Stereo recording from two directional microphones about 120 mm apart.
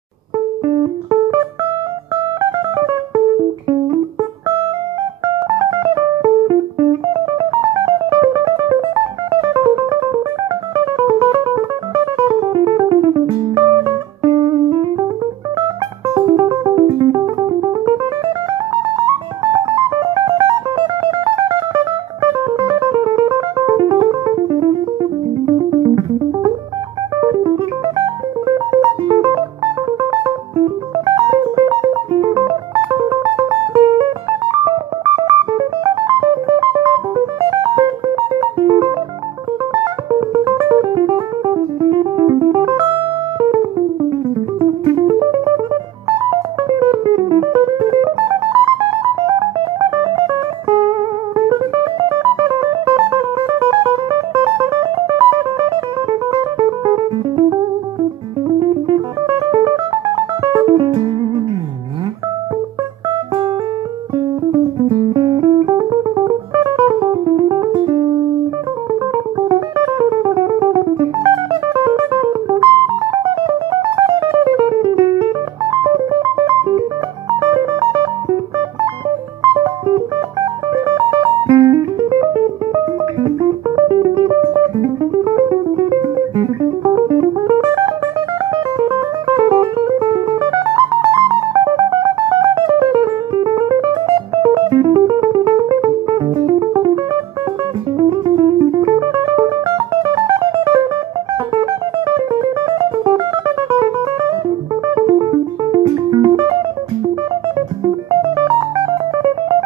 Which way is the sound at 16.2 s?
40° right (ahead or behind).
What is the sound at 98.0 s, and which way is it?
Music, 45° right (ahead or behind).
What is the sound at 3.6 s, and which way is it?
Music, 40° right (ahead or behind).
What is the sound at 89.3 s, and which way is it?
Music, 45° right (ahead or behind).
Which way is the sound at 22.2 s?
35° right (ahead or behind).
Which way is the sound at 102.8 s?
40° right (ahead or behind).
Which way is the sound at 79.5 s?
40° right (ahead or behind).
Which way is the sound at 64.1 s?
35° right (ahead or behind).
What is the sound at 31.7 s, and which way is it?
Music, 30° right (ahead or behind).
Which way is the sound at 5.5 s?
40° right (ahead or behind).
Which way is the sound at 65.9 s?
35° right (ahead or behind).